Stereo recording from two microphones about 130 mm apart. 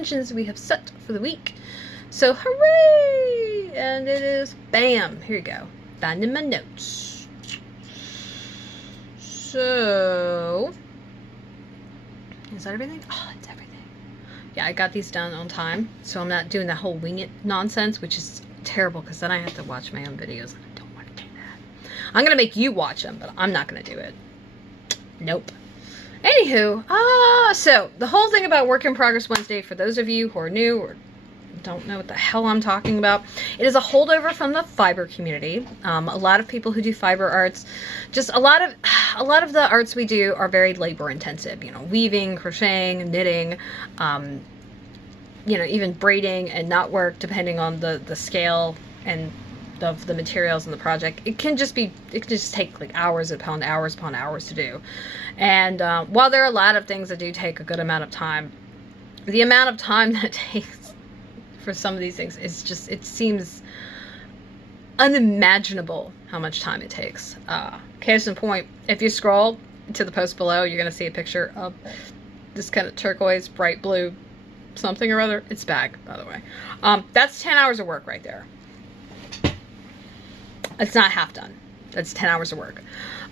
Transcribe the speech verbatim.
intentions we have set for the week. So hooray! And it is bam. Here you go. Finding my notes. So is that everything? Oh, it's everything. Yeah, I got these done on time, so I'm not doing that whole wing it nonsense, which is terrible because then I have to watch my own videos, and I don't want to do that. I'm gonna make you watch them, but I'm not gonna do it. Nope. Anywho, ah, uh, so the whole thing about Work in Progress Wednesday, for those of you who are new or don't know what the hell I'm talking about, it is a holdover from the fiber community. Um, a lot of people who do fiber arts, just a lot of a lot of the arts we do are very labor intensive. You know, weaving, crocheting, knitting, um, you know, even braiding and knotwork, depending on the the scale and of the materials in the project. It can just be, it can just take like hours upon hours upon hours to do. And uh, while there are a lot of things that do take a good amount of time, the amount of time that it takes for some of these things is just, it seems unimaginable how much time it takes. Uh, case in point, if you scroll to the post below, you're going to see a picture of this kind of turquoise, bright blue something or other. It's bag, by the way. Um, that's ten hours of work right there. It's not half done. That's ten hours of work.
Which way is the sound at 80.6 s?
15° left (ahead or behind).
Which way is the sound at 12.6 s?
20° left (ahead or behind).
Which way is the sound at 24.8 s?
20° left (ahead or behind).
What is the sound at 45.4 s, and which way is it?
Speech, 15° left (ahead or behind).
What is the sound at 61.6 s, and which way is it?
Speech, 15° left (ahead or behind).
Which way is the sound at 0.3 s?
25° left (ahead or behind).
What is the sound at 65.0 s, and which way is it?
A woman's voice, 20° left (ahead or behind).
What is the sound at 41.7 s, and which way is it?
Speech, 15° left (ahead or behind).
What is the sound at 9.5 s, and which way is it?
Speech, 20° left (ahead or behind).